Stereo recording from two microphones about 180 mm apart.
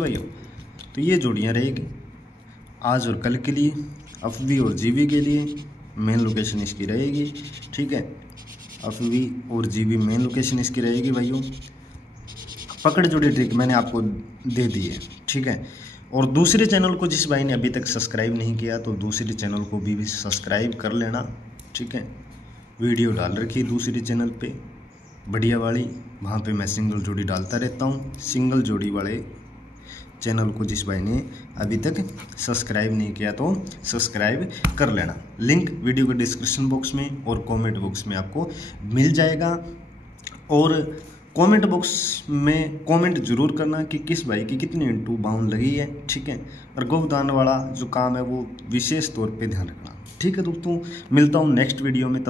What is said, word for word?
भाइयों, तो ये जोड़ियाँ रहेगी आज और कल के लिए, अफवी और जीवी के लिए मेन लोकेशन इसकी रहेगी। ठीक है, अफवी और जीवी मेन लोकेशन इसकी रहेगी भाइयों। पकड़ जोड़ी ट्रिक मैंने आपको दे दी है। ठीक है, और दूसरे चैनल को जिस भाई ने अभी तक सब्सक्राइब नहीं किया तो दूसरे चैनल को भी, भी सब्सक्राइब कर लेना। ठीक है, वीडियो डाल रखी दूसरे चैनल पे बढ़िया वाली, वहाँ पे मैं सिंगल जोड़ी डालता रहता हूँ। सिंगल जोड़ी वाले चैनल को जिस भाई ने अभी तक सब्सक्राइब नहीं किया तो सब्सक्राइब कर लेना। लिंक वीडियो के डिस्क्रिप्शन बॉक्स में और कमेंट बॉक्स में आपको मिल जाएगा। और कमेंट बॉक्स में कमेंट जरूर करना कि किस भाई की कितनी इंटू बाउंड लगी है। ठीक है, और गोदान वाला जो काम है वो विशेष तौर पे ध्यान रखना। ठीक है दोस्तों, मिलता हूँ नेक्स्ट वीडियो में। तब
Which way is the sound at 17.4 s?
15° left (ahead or behind).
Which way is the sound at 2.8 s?
15° left (ahead or behind).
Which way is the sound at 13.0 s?
15° left (ahead or behind).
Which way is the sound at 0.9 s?
15° left (ahead or behind).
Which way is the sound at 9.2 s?
15° left (ahead or behind).